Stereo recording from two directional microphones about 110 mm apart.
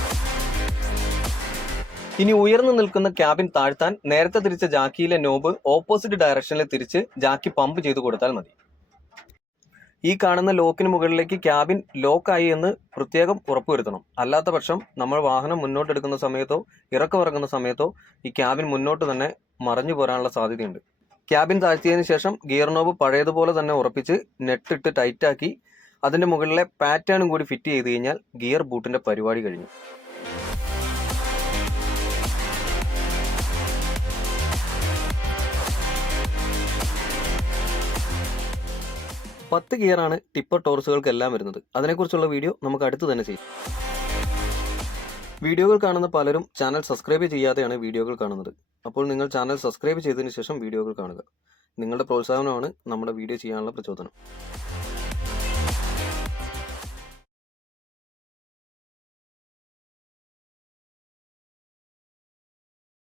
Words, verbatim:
ഇനി ഉയർന്നു നിൽക്കുന്ന ക്യാബിൻ താഴ്ത്താൻ നേരത്തെ തിരിച്ച ജാക്കിയിലെ നോബ് ഓപ്പോസിറ്റ് ഡയറക്ഷനിൽ തിരിച്ച് ജാക്കി പമ്പ് ചെയ്ത് കൊടുത്താൽ മതി. ഈ കാണുന്ന ലോക്കിന് മുകളിലേക്ക് ക്യാബിൻ ലോക്കായി എന്ന് പ്രത്യേകം ഉറപ്പുവരുത്തണം. അല്ലാത്ത പക്ഷം നമ്മൾ വാഹനം മുന്നോട്ടെടുക്കുന്ന സമയത്തോ ഇറക്കമിറങ്ങുന്ന സമയത്തോ ഈ ക്യാബിൻ മുന്നോട്ട് തന്നെ മറിഞ്ഞു പോരാനുള്ള സാധ്യതയുണ്ട്. ക്യാബിൻ താഴ്ത്തിയതിനു ശേഷം ഗിയർ നോബ് പഴയതുപോലെ തന്നെ ഉറപ്പിച്ച് നെട്ടിട്ട് ടൈറ്റാക്കി അതിന്റെ മുകളിലെ പാറ്റേണും കൂടി ഫിറ്റ് ചെയ്ത് കഴിഞ്ഞാൽ ഗിയർ ബൂട്ടിന്റെ പരിപാടി കഴിഞ്ഞു. പത്ത് ഗിയറാണ് ടിപ്പർ ടോർസുകൾക്ക് എല്ലാം വരുന്നത്. അതിനെക്കുറിച്ചുള്ള വീഡിയോ നമുക്ക് അടുത്ത് തന്നെ ചെയ്യും. വീഡിയോകൾ കാണുന്ന പലരും ചാനൽ സബ്സ്ക്രൈബ് ചെയ്യാതെയാണ് വീഡിയോകൾ കാണുന്നത്. അപ്പോൾ നിങ്ങൾ ചാനൽ സബ്സ്ക്രൈബ് ചെയ്തതിന് ശേഷം വീഡിയോകൾ കാണുക. നിങ്ങളുടെ പ്രോത്സാഹനമാണ് നമ്മുടെ വീഡിയോ ചെയ്യാനുള്ള പ്രചോദനം.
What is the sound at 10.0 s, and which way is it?
Speech, 20° left (ahead or behind).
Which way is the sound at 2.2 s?
15° left (ahead or behind).